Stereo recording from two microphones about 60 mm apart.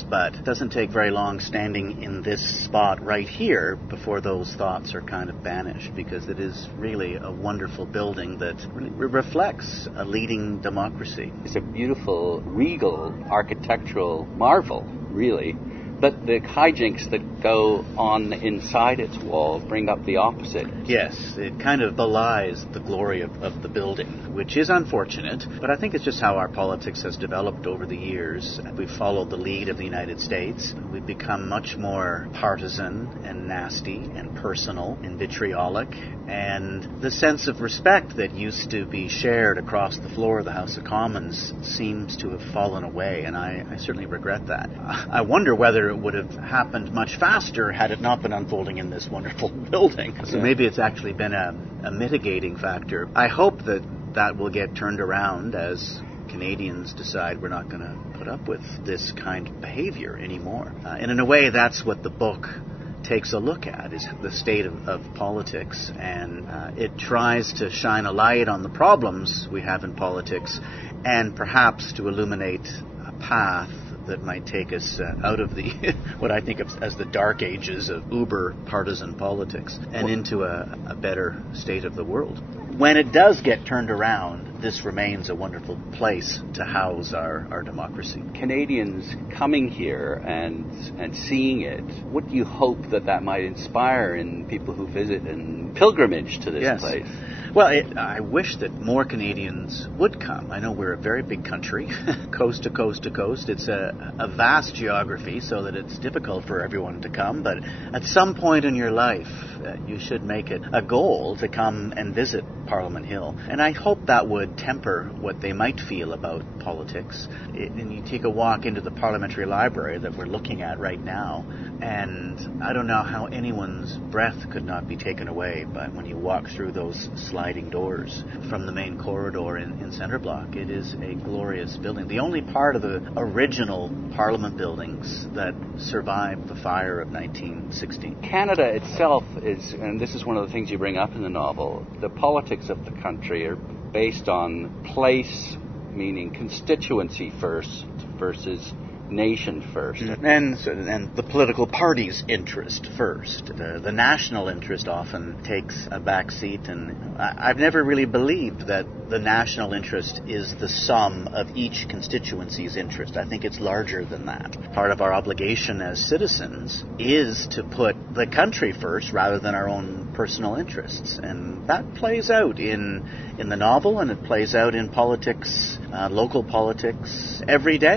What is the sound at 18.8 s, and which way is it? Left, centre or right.
Speech, centre.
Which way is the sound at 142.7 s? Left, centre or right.
Right.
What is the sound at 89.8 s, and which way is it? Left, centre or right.
Speech, centre.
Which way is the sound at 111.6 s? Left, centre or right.
Centre.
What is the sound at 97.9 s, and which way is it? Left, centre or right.
Speech, centre.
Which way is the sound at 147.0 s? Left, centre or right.
Centre.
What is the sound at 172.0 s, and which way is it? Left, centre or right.
Speech, centre.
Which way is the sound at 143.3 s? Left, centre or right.
Centre.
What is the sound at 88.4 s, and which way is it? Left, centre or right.
Speech, centre.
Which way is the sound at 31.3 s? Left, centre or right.
Centre.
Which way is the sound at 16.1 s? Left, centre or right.
Right.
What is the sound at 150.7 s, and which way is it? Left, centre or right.
Speech, left.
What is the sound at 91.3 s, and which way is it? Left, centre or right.
Speech, centre.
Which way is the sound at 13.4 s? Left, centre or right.
Centre.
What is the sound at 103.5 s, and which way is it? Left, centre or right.
Speech, centre.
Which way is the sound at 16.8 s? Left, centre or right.
Centre.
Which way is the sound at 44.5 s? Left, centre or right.
Centre.